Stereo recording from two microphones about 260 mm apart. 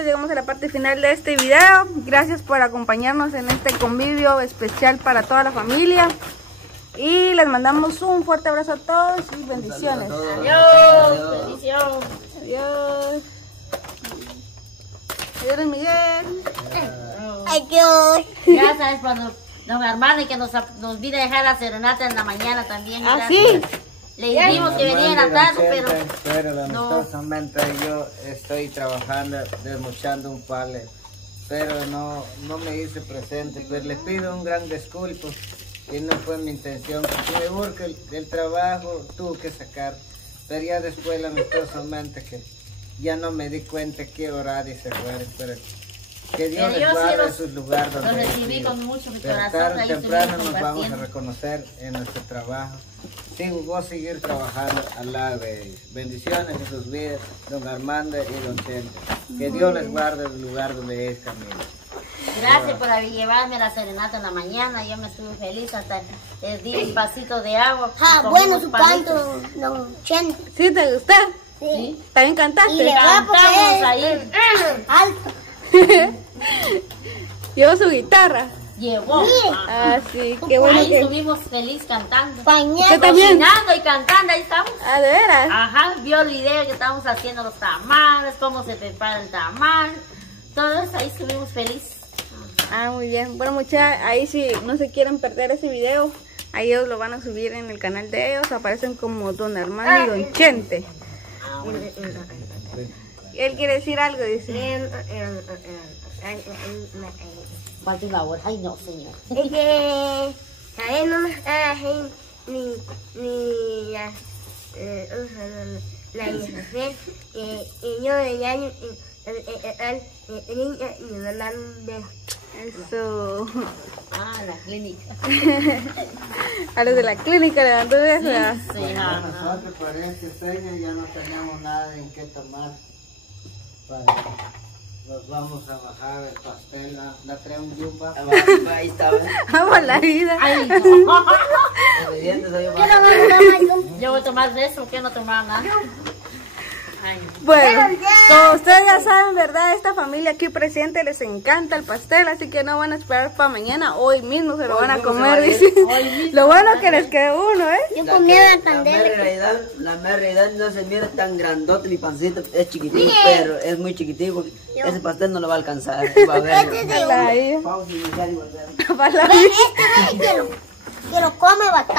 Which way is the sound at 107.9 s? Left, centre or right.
Centre.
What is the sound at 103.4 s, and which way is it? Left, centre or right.
A woman's voice, centre.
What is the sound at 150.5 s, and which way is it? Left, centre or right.
A woman's voice, centre.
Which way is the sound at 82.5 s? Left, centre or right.
Right.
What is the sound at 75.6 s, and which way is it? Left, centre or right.
A woman's voice, centre.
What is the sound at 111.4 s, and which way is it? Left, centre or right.
A child's voice, centre.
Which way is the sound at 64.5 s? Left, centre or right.
Centre.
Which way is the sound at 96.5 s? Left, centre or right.
Centre.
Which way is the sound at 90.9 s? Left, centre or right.
Left.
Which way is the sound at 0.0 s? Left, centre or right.
Centre.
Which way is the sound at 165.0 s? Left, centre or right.
Centre.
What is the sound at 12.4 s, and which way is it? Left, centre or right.
Speech, centre.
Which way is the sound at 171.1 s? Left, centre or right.
Centre.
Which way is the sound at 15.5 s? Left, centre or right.
Centre.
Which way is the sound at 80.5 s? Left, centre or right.
Right.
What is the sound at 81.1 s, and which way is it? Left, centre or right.
A woman's voice, centre.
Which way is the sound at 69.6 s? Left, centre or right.
Centre.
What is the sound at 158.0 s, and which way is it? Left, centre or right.
Speech, left.